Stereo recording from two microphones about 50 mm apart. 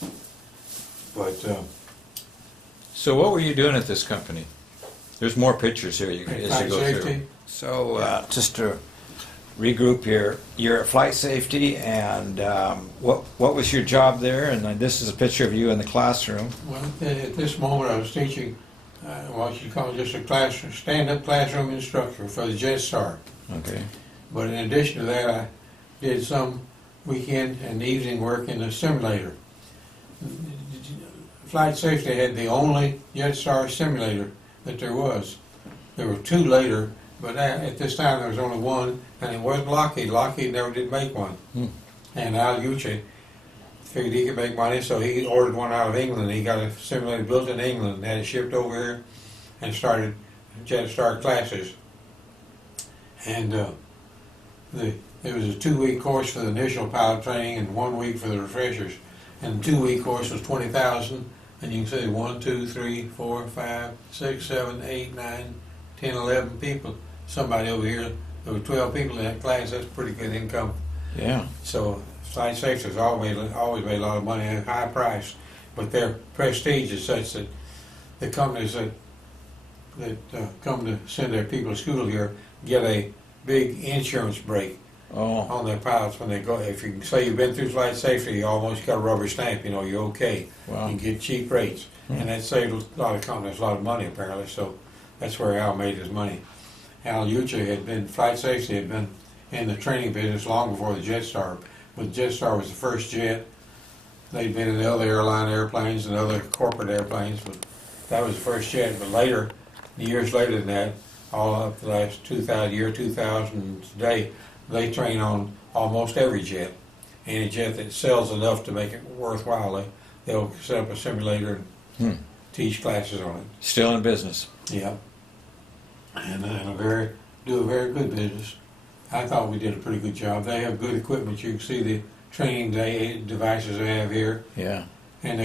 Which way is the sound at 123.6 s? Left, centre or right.
Left.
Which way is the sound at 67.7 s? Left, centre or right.
Centre.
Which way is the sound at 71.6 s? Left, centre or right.
Centre.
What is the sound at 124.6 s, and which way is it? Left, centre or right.
Speech, centre.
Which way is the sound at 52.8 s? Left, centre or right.
Centre.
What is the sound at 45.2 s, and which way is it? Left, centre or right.
Speech, centre.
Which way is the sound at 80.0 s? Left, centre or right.
Centre.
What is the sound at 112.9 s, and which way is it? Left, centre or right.
Speech, centre.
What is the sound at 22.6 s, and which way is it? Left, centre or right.
Speech, centre.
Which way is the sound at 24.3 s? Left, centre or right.
Centre.